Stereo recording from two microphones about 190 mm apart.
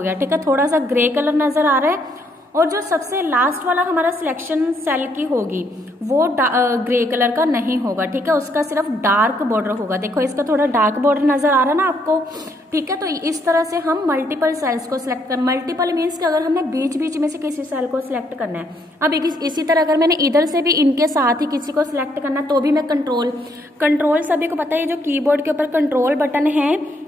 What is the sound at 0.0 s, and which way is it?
A woman's voice, 10° right (ahead or behind).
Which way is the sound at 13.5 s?
15° right (ahead or behind).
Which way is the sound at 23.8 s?
10° right (ahead or behind).